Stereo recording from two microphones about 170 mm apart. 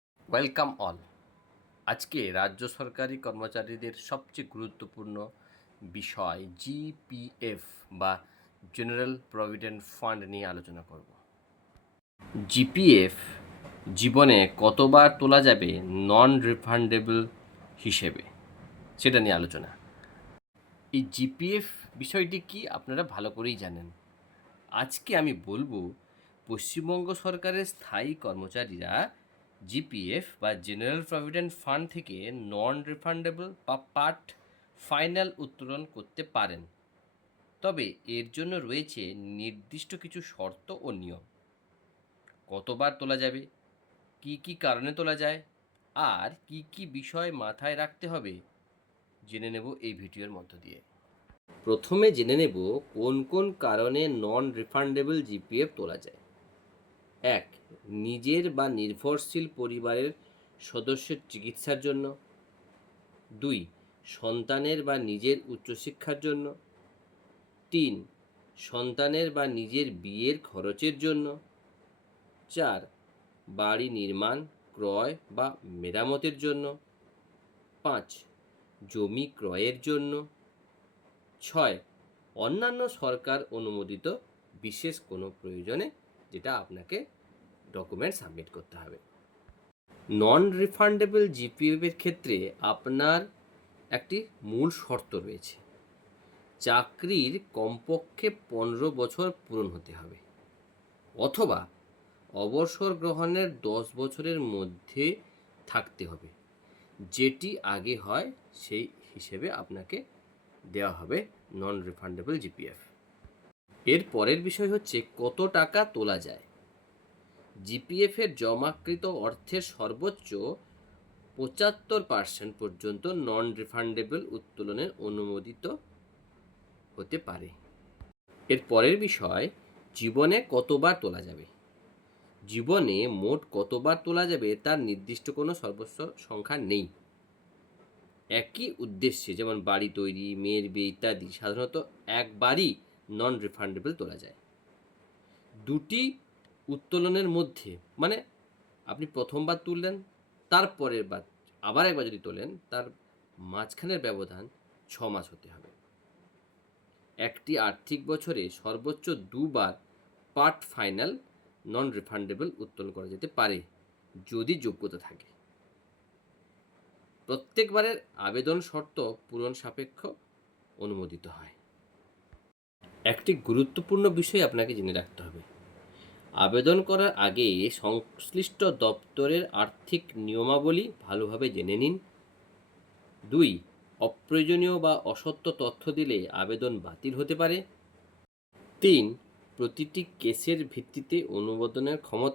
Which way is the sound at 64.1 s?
25° left (ahead or behind).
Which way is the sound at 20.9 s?
30° left (ahead or behind).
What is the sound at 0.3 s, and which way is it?
Speech, 20° left (ahead or behind).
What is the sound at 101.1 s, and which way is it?
Speech, 25° left (ahead or behind).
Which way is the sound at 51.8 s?
20° left (ahead or behind).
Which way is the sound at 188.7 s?
25° left (ahead or behind).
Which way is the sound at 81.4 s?
25° left (ahead or behind).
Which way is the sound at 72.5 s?
25° left (ahead or behind).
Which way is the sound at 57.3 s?
25° left (ahead or behind).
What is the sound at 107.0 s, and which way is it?
Speech, 25° left (ahead or behind).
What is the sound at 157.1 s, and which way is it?
Speech, 30° left (ahead or behind).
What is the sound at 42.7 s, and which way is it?
Speech, 40° left (ahead or behind).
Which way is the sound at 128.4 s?
25° left (ahead or behind).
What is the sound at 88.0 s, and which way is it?
Speech, 20° left (ahead or behind).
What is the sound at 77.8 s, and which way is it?
Speech, 25° left (ahead or behind).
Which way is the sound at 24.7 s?
40° left (ahead or behind).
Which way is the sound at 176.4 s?
30° left (ahead or behind).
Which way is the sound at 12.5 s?
35° left (ahead or behind).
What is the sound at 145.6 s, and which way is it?
Speech, 30° left (ahead or behind).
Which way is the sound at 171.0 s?
25° left (ahead or behind).